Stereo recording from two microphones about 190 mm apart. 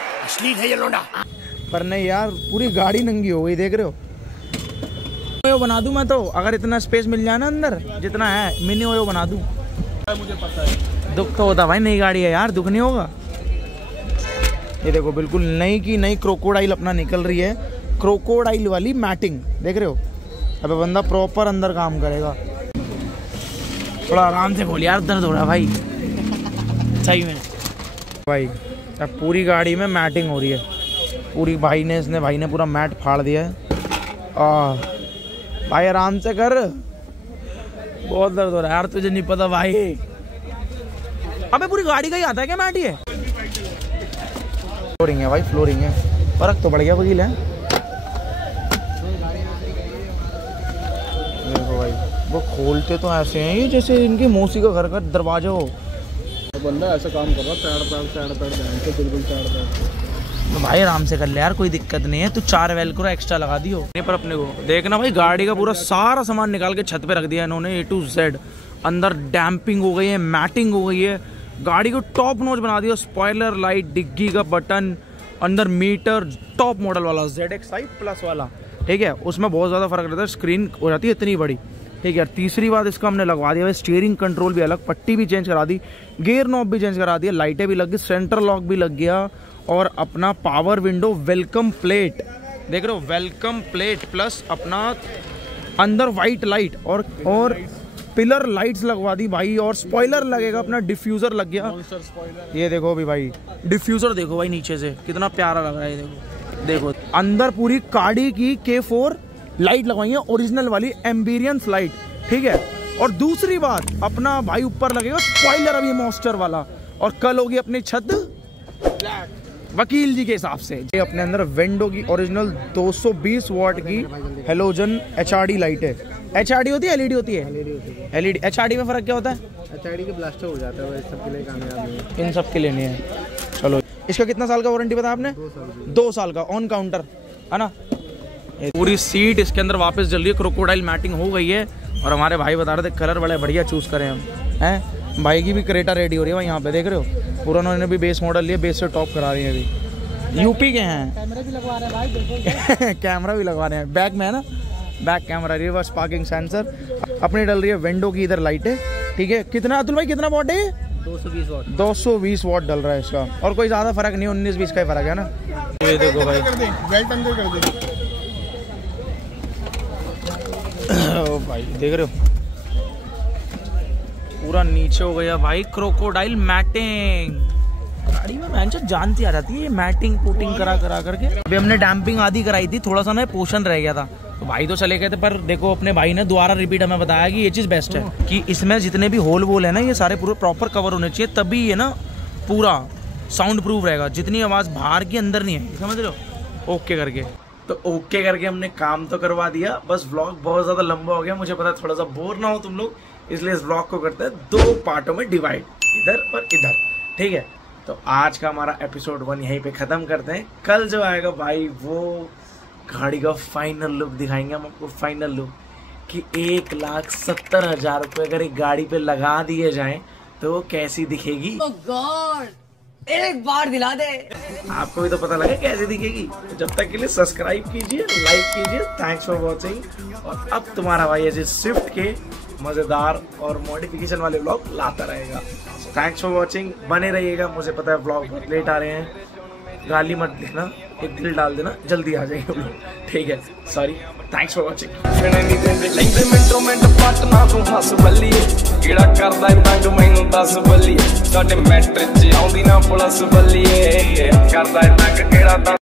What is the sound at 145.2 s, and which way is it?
Speech, 10° right (ahead or behind).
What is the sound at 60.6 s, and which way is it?
Speech, 15° right (ahead or behind).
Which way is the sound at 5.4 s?
35° right (ahead or behind).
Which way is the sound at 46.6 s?
50° right (ahead or behind).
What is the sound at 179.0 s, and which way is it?
Speech, 10° right (ahead or behind).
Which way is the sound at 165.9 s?
40° left (ahead or behind).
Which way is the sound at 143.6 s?
20° right (ahead or behind).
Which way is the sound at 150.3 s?
35° right (ahead or behind).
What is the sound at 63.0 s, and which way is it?
Speech, 5° left (ahead or behind).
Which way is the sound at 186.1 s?
40° left (ahead or behind).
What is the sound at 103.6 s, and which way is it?
A man's voice, 20° right (ahead or behind).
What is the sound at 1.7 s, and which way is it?
Speech, centre (ahead or behind).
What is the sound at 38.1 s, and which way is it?
A man's voice, 10° right (ahead or behind).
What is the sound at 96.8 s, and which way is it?
A man's voice, 10° left (ahead or behind).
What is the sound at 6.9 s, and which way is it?
Speech, 10° left (ahead or behind).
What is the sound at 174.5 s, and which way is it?
Speech, 5° right (ahead or behind).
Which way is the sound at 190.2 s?
25° left (ahead or behind).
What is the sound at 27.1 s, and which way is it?
Speech, 35° right (ahead or behind).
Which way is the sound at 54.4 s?
25° right (ahead or behind).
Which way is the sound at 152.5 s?
25° right (ahead or behind).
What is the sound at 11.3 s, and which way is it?
Speech, 20° right (ahead or behind).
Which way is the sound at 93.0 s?
5° right (ahead or behind).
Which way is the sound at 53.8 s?
55° right (ahead or behind).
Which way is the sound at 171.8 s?
Centre (ahead or behind).